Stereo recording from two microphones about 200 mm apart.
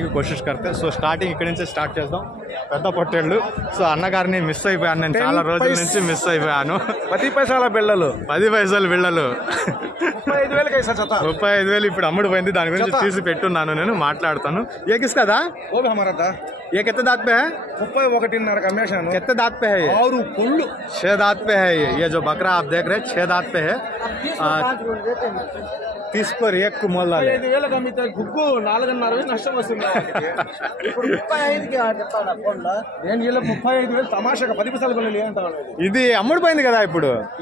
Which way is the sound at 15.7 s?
55° left (ahead or behind).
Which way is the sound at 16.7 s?
10° left (ahead or behind).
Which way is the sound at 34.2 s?
40° left (ahead or behind).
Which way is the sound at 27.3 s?
50° left (ahead or behind).